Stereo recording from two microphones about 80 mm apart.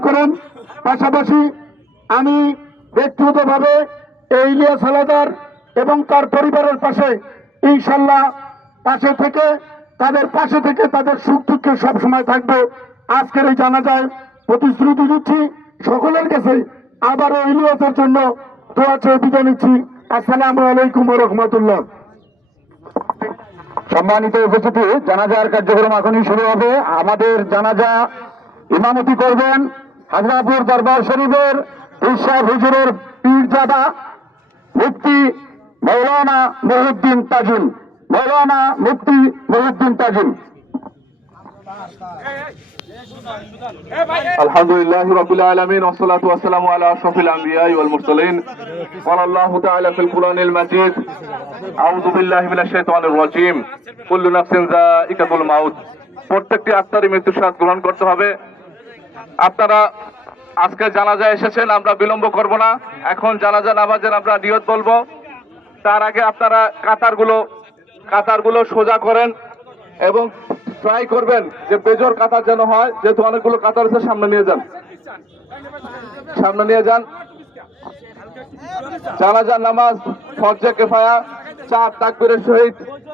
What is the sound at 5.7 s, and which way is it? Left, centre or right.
A man's voice, right.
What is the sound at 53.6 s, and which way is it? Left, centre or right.
A man's voice, left.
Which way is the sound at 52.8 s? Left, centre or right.
Centre.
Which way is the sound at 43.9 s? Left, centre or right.
Centre.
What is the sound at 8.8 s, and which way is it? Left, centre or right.
A man's voice, right.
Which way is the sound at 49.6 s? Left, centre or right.
Right.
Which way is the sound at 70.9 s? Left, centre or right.
Right.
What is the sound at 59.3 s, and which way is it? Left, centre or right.
A man's voice, centre.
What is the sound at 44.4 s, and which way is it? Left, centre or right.
A man's voice, right.